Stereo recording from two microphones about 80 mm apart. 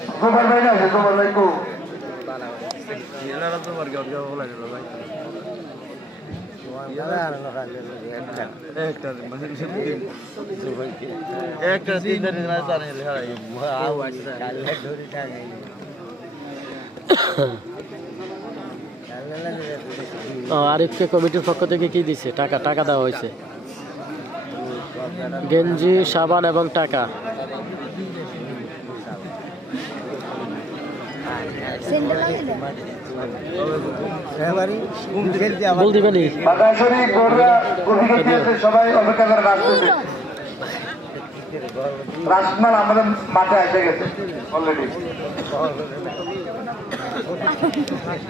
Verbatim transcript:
গোপাল ভাই না গোপাল ভাই কো এরা তো মার গিয়ে বলা গেল ভাই একটা মানে একটা দিন ধরে না জানে হারাই আও আচ্ছা কালে ধরে টাঙাই আরিফকে কমিটির পক্ষ থেকে কি দিছে টাকা টাকা দেওয়া হয়েছে গেঞ্জি সাবান এবং টাকা বল দিবেন সবাই অপেক্ষা করে রাখতেছে রাসমাল আমাদের মাঠে এসে গেছে অলরেডি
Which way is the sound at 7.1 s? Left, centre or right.
Left.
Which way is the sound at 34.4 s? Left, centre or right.
Left.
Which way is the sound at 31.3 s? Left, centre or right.
Left.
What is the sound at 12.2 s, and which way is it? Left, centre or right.
A man's voice, centre.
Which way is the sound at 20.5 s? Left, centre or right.
Right.